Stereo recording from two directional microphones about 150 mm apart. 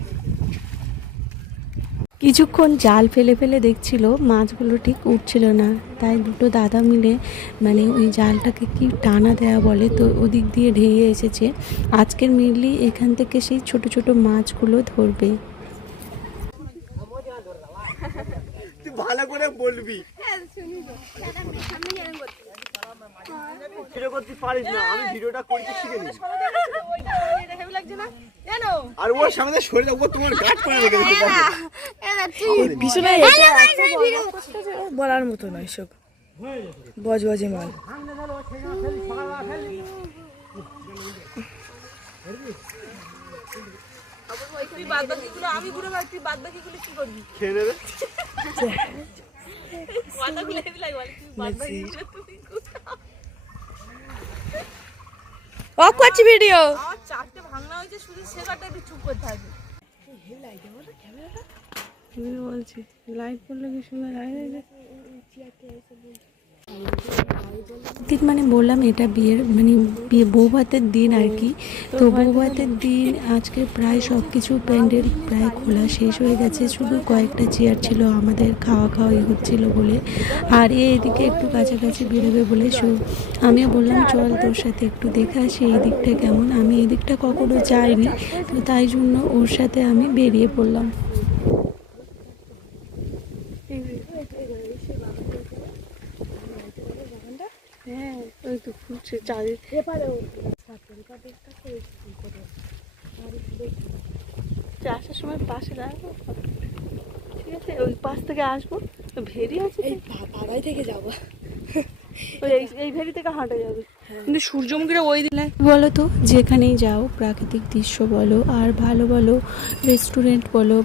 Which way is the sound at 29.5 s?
85° right.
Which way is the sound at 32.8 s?
Centre (ahead or behind).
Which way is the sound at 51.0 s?
5° right (ahead or behind).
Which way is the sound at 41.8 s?
10° right (ahead or behind).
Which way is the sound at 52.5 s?
Centre (ahead or behind).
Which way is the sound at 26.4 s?
Centre (ahead or behind).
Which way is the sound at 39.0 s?
20° right (ahead or behind).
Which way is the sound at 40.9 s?
30° right (ahead or behind).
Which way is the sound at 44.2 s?
25° right (ahead or behind).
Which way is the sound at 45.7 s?
10° right (ahead or behind).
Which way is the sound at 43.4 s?
15° right (ahead or behind).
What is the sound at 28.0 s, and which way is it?
Speech, 10° left (ahead or behind).